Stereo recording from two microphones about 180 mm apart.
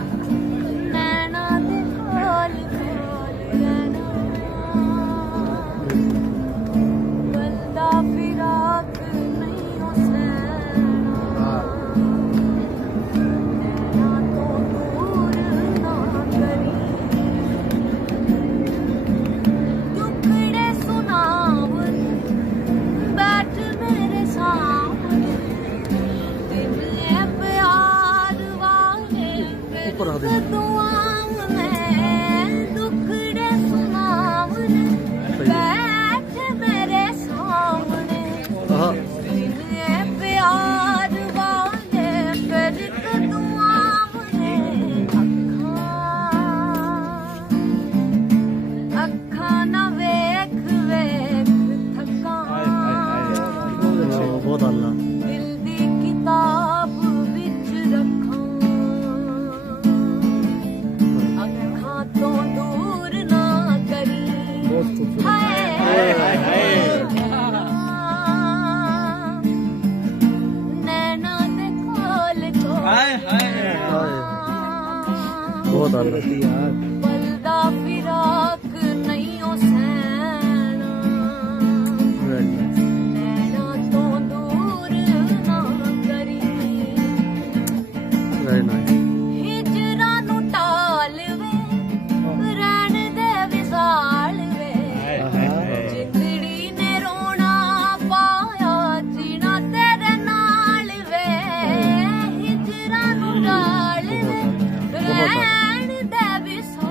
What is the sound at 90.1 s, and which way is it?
Music, centre (ahead or behind).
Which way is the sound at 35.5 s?
10° right (ahead or behind).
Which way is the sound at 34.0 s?
5° right (ahead or behind).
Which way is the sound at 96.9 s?
Centre (ahead or behind).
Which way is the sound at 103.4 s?
Centre (ahead or behind).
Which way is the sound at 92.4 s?
Centre (ahead or behind).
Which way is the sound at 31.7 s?
10° right (ahead or behind).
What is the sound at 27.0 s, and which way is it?
Music, 20° right (ahead or behind).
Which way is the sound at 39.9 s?
Centre (ahead or behind).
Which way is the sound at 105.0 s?
Centre (ahead or behind).